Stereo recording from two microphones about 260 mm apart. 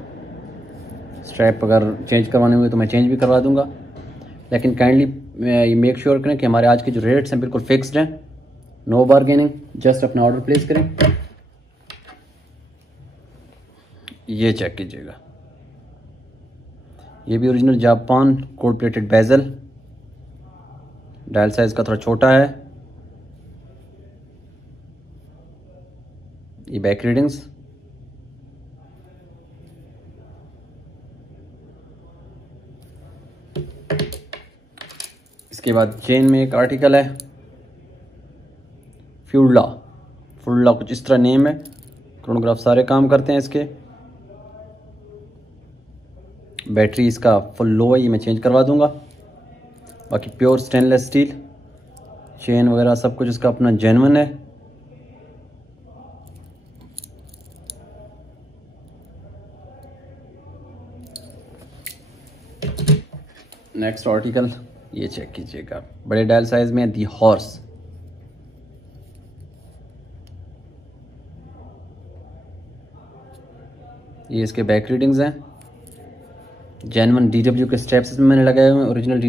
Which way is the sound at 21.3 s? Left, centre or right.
Centre.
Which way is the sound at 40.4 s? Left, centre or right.
Centre.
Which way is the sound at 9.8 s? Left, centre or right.
Right.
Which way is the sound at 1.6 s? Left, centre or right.
Centre.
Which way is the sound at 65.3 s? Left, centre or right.
Centre.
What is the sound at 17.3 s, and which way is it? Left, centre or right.
Speech, centre.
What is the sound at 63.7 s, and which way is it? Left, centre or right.
Speech, right.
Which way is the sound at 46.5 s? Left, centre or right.
Centre.